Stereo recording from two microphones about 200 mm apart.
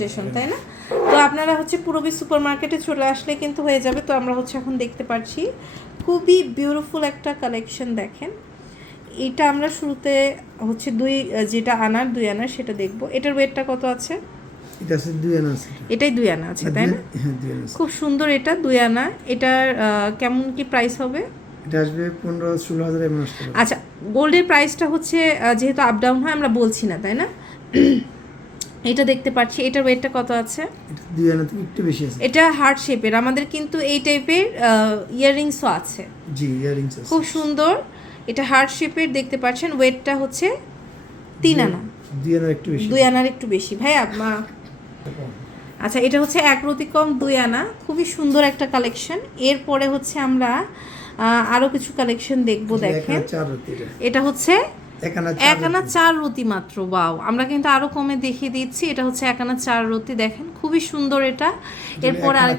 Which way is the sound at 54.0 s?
5° left (ahead or behind).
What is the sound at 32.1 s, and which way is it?
A woman's voice, 5° left (ahead or behind).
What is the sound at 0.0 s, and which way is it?
Speech, 15° left (ahead or behind).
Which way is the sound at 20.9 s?
5° left (ahead or behind).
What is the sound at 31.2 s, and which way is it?
Speech, 20° left (ahead or behind).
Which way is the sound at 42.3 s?
5° left (ahead or behind).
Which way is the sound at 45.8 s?
5° left (ahead or behind).